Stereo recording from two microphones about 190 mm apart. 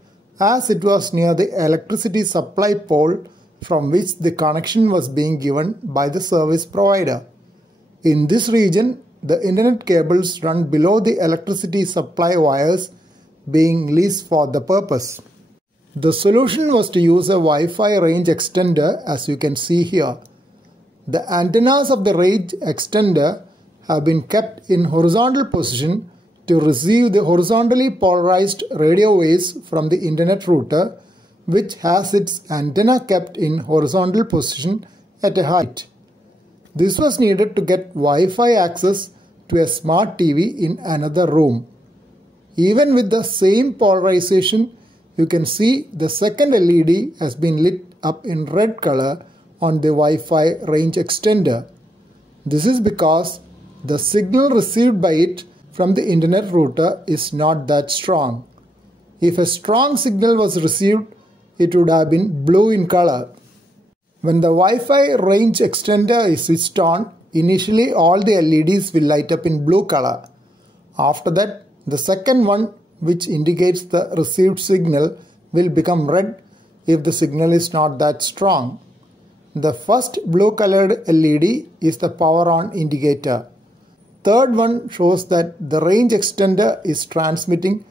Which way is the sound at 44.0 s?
25° right (ahead or behind).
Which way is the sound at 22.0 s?
25° right (ahead or behind).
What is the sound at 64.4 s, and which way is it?
Speech, 25° right (ahead or behind).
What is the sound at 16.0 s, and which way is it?
Speech, 25° right (ahead or behind).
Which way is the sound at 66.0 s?
25° right (ahead or behind).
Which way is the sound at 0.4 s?
20° right (ahead or behind).